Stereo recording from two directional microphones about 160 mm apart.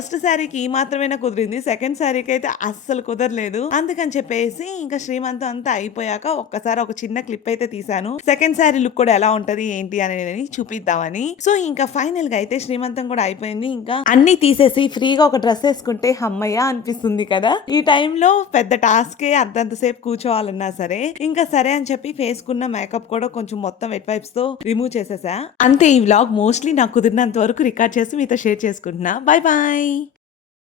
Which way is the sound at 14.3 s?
35° left (ahead or behind).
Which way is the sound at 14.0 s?
55° left (ahead or behind).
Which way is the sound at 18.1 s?
45° left (ahead or behind).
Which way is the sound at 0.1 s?
50° left (ahead or behind).